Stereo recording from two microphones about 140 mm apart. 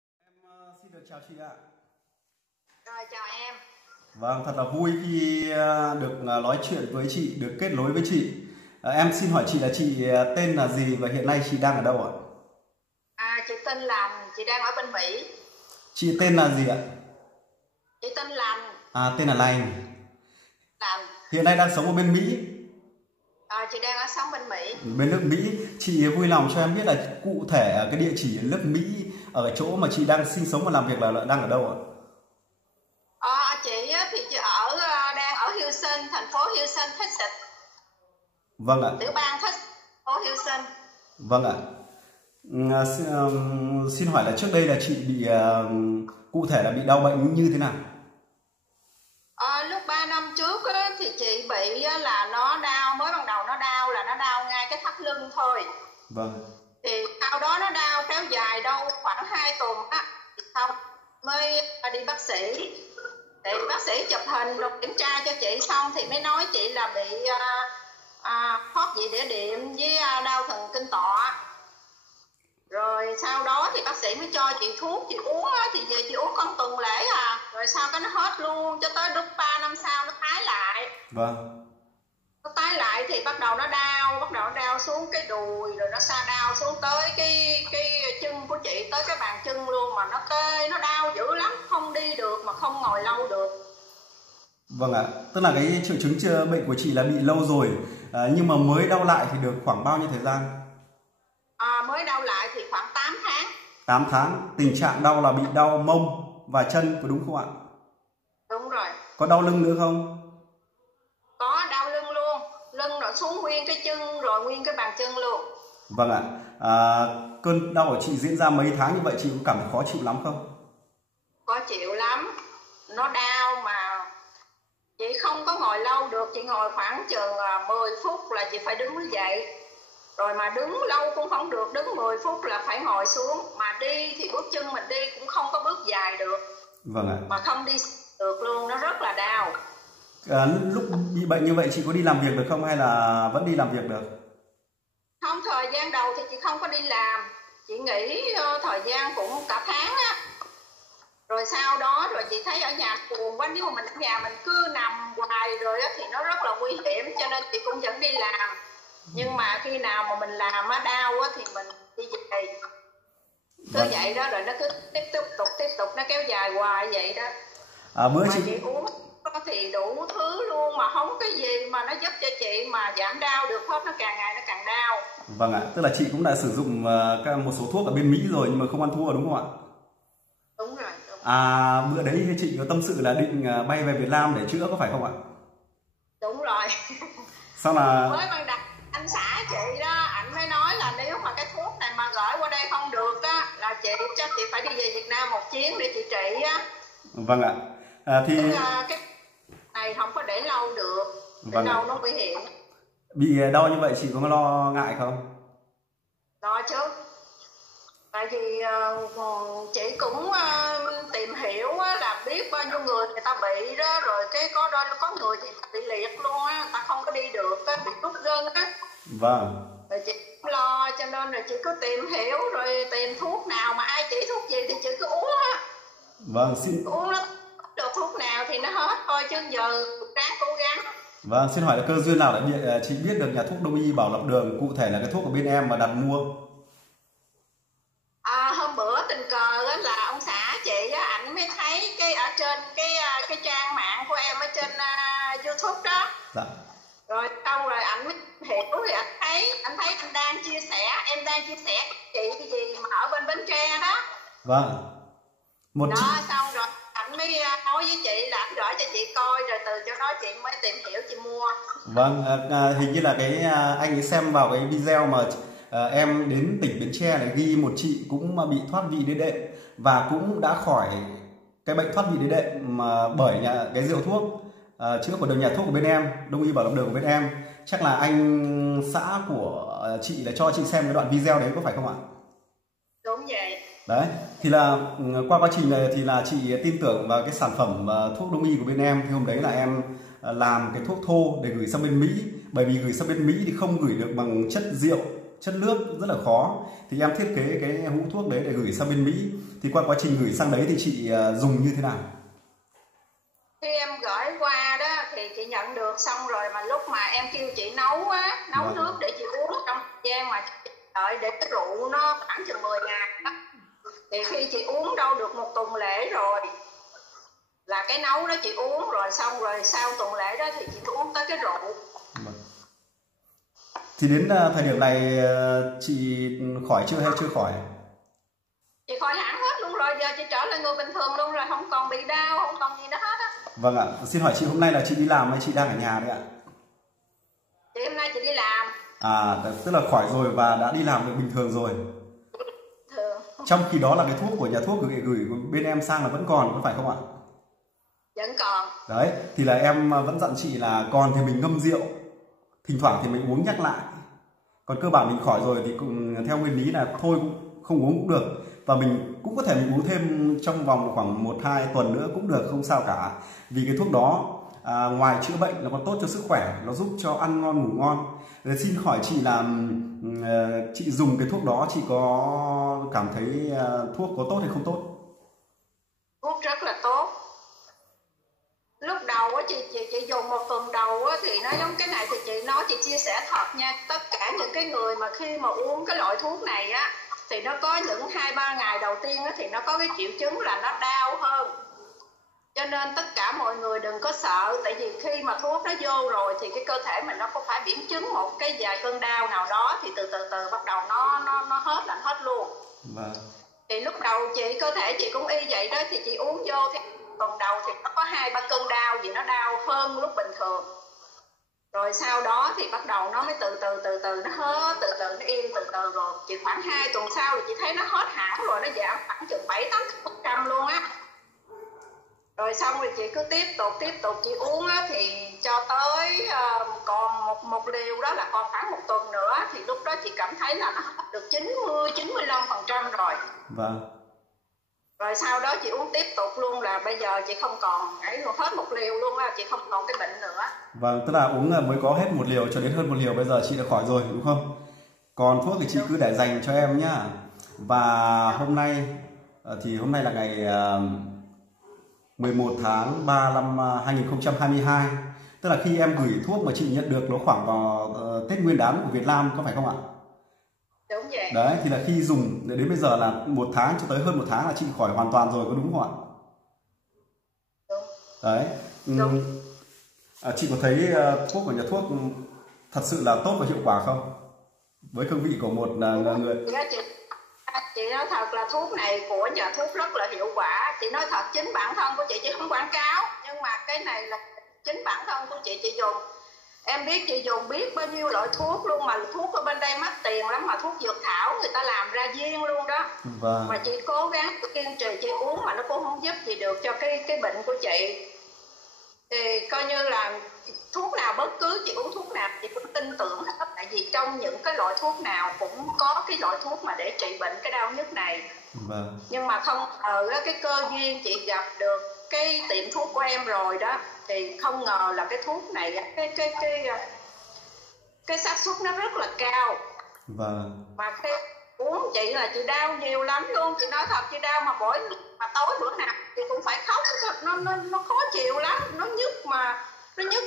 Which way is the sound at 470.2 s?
20° right (ahead or behind).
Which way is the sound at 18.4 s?
35° right (ahead or behind).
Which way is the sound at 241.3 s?
15° left (ahead or behind).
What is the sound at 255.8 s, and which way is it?
Speech, 25° right (ahead or behind).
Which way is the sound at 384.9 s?
15° left (ahead or behind).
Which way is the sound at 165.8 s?
40° right (ahead or behind).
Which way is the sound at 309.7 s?
35° right (ahead or behind).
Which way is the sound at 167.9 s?
20° right (ahead or behind).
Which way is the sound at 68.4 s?
40° right (ahead or behind).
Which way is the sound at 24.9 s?
20° right (ahead or behind).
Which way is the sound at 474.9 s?
20° right (ahead or behind).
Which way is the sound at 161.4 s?
15° left (ahead or behind).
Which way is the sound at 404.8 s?
40° right (ahead or behind).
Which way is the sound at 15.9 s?
25° right (ahead or behind).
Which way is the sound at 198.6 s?
40° right (ahead or behind).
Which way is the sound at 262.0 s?
30° right (ahead or behind).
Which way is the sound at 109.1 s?
20° right (ahead or behind).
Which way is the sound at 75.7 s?
15° left (ahead or behind).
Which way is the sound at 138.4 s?
10° left (ahead or behind).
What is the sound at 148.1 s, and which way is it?
Speech, 15° left (ahead or behind).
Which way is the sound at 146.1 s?
10° left (ahead or behind).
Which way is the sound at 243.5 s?
35° right (ahead or behind).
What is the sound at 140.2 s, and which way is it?
A man's voice, 20° right (ahead or behind).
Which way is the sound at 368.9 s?
30° right (ahead or behind).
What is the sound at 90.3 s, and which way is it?
A woman's voice, 40° right (ahead or behind).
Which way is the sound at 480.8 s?
35° right (ahead or behind).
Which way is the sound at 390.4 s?
35° right (ahead or behind).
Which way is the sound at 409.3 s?
35° right (ahead or behind).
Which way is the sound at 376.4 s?
35° right (ahead or behind).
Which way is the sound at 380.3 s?
35° right (ahead or behind).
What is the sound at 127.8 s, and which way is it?
Speech, 15° left (ahead or behind).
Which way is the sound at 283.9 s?
25° right (ahead or behind).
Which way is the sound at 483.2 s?
15° left (ahead or behind).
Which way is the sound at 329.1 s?
10° left (ahead or behind).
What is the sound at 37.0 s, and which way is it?
Music, 10° left (ahead or behind).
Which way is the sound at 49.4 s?
40° right (ahead or behind).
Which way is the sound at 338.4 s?
35° right (ahead or behind).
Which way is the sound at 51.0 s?
15° left (ahead or behind).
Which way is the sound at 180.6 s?
15° left (ahead or behind).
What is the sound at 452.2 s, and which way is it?
A man's voice, 20° right (ahead or behind).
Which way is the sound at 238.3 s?
35° right (ahead or behind).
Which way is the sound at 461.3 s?
30° right (ahead or behind).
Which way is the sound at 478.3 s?
15° left (ahead or behind).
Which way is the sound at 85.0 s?
10° left (ahead or behind).